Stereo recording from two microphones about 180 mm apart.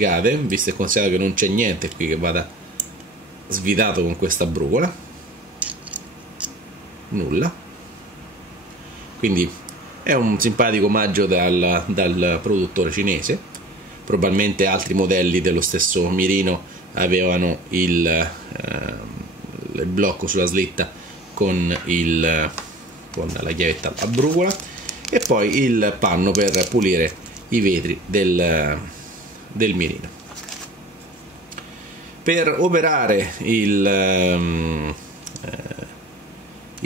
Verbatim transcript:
visto e considerato che non c'è niente qui che vada svitato con questa brugola, nulla. Quindi è un simpatico omaggio dal, dal produttore cinese. Probabilmente altri modelli dello stesso mirino avevano il, eh, il blocco sulla slitta con, il, con la chiavetta a brugola, e poi il panno per pulire i vetri del, del mirino. Per operare il, um, eh,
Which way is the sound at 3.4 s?
50° right (ahead or behind).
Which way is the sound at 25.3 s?
50° right (ahead or behind).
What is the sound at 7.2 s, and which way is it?
Speech, 50° right (ahead or behind).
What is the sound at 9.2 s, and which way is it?
Speech, 50° right (ahead or behind).